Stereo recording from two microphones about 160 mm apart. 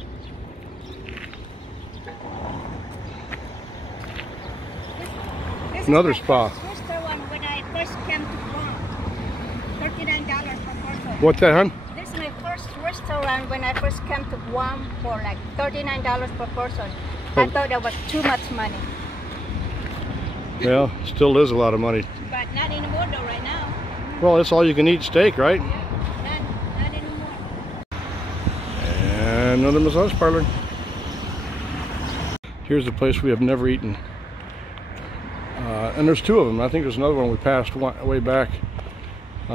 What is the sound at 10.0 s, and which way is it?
Vehicle, 75° left (ahead or behind).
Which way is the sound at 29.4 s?
5° right (ahead or behind).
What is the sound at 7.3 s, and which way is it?
Vehicle, 50° left (ahead or behind).